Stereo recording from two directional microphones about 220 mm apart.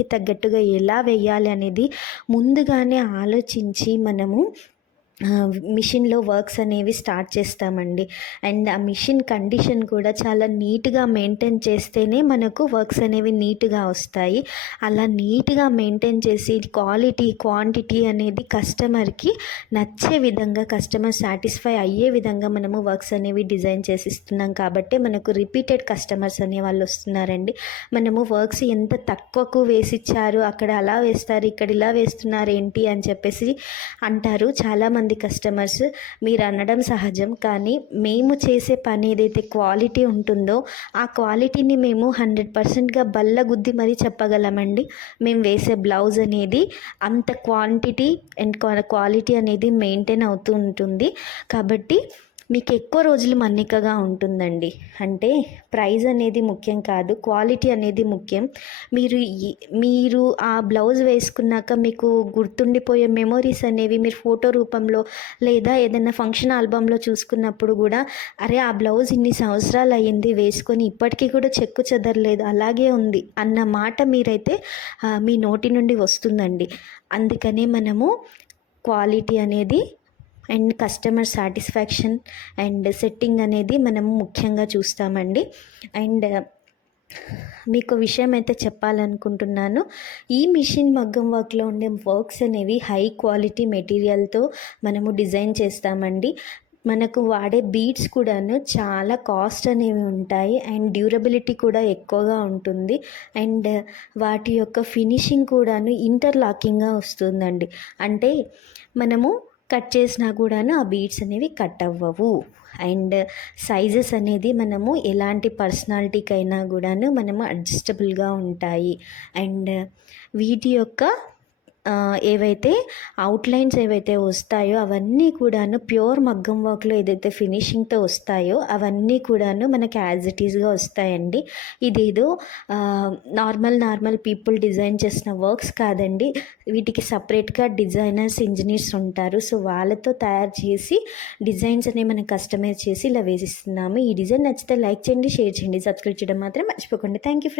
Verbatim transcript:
తగ్గట్టుగా ఎలా వేయాలి అనేది ముందుగానే ఆలోచించి మనము మిషన్లో వర్క్స్ అనేవి స్టార్ట్ చేస్తామండి. అండ్ ఆ మిషన్ కండిషన్ కూడా చాలా నీట్గా మెయింటైన్ చేస్తేనే మనకు వర్క్స్ అనేవి నీట్గా వస్తాయి. అలా నీట్గా మెయింటైన్ చేసి క్వాలిటీ క్వాంటిటీ అనేది కస్టమర్కి నచ్చే విధంగా, కస్టమర్ సాటిస్ఫై అయ్యే విధంగా మనము వర్క్స్ అనేవి డిజైన్ చేసి ఇస్తున్నాం కాబట్టి మనకు రిపీటెడ్ కస్టమర్స్ అనే వాళ్ళు వస్తున్నారండి. మనము వర్క్స్ ఎంత తక్కువకు వేసిచ్చారు, అక్కడ అలా వేస్తారు, ఇక్కడ ఇలా వేస్తున్నారు ఏంటి అని చెప్పేసి అంటారు చాలామంది కస్టమర్స్. మీరు అనడం సహజం, కానీ మేము చేసే పని ఏదైతే క్వాలిటీ ఉంటుందో ఆ క్వాలిటీని మేము హండ్రెడ్ పర్సెంట్గా బల్లగుద్ది మరీ చెప్పగలమండి. మేము వేసే బ్లౌజ్ అనేది అంత క్వాంటిటీ అండ్ క్వాలిటీ అనేది మెయింటైన్ అవుతూ ఉంటుంది కాబట్టి మీకు ఎక్కువ రోజులు మన్నికగా ఉంటుందండి. అంటే ప్రైస్ అనేది ముఖ్యం కాదు, క్వాలిటీ అనేది ముఖ్యం. మీరు మీరు ఆ బ్లౌజ్ వేసుకున్నాక మీకు గుర్తుండిపోయే మెమొరీస్ అనేవి మీరు ఫోటో రూపంలో లేదా ఏదైనా ఫంక్షన్ ఆల్బంలో చూసుకున్నప్పుడు కూడా అరే ఆ బ్లౌజ్ ఇన్ని సంవత్సరాలు అయ్యింది వేసుకొని ఇప్పటికీ కూడా చెక్కు చెదరలేదు, అలాగే ఉంది అన్న మాట మీరైతే మీ నోటి నుండి వస్తుందండి. అందుకనే మనము క్వాలిటీ అనేది and customer satisfaction and setting అనేది మనం ముఖ్యంగా చూస్తామండి. అండ్ మీకు విషయం అయితే చెప్పాలనుకుంటున్నాను, ఈ మిషన్ మగ్గం వర్క్లో ఉండే వర్క్స్ అనేవి హై క్వాలిటీ మెటీరియల్తో మనము డిజైన్ చేస్తామండి. మనకు వాడే బీడ్స్ కూడాను చాలా కాస్ట్ అనేవి ఉంటాయి అండ్ డ్యూరబిలిటీ కూడా ఎక్కువగా ఉంటుంది. అండ్ వాటి యొక్క ఫినిషింగ్ కూడాను ఇంటర్లాకింగ్గా వస్తుందండి. అంటే మనము కట్ చేసినా కూడాను ఆ బీడ్స్ అనేవి కట్ అవ్వవు. అండ్ సైజెస్ అనేది మనము ఎలాంటి పర్సనాలిటీకైనా కూడాను మనము అడ్జస్టబుల్గా ఉంటాయి. అండ్ వీటి యొక్క ఏవైతే అవుట్లైన్స్ ఏవైతే వస్తాయో అవన్నీ కూడాను ప్యూర్ మగ్గం వర్క్లో ఏదైతే ఫినిషింగ్తో వస్తాయో అవన్నీ కూడాను మనకి యాజ్ ఇట్ ఈస్గా వస్తాయండి. ఇదేదో నార్మల్ నార్మల్ పీపుల్ డిజైన్ చేసిన వర్క్స్ కాదండి. వీటికి సపరేట్గా డిజైనర్స్, ఇంజనీర్స్ ఉంటారు. సో వాళ్ళతో తయారు చేసి డిజైన్స్ అనేవి మనం కస్టమైజ్ చేసి ఇలా వేసిస్తున్నాము. ఈ డిజైన్ నచ్చితే లైక్ చేయండి, షేర్ చేయండి, సబ్స్క్రైబ్ చేయడం మాత్రం మర్చిపోకండి. Thank you.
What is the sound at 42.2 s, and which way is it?
A woman's voice, 40° left (ahead or behind).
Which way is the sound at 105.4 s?
35° left (ahead or behind).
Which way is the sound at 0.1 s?
40° left (ahead or behind).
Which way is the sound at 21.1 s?
40° left (ahead or behind).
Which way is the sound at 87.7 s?
40° left (ahead or behind).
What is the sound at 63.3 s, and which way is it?
Speech, 40° left (ahead or behind).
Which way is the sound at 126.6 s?
35° left (ahead or behind).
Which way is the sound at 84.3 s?
40° left (ahead or behind).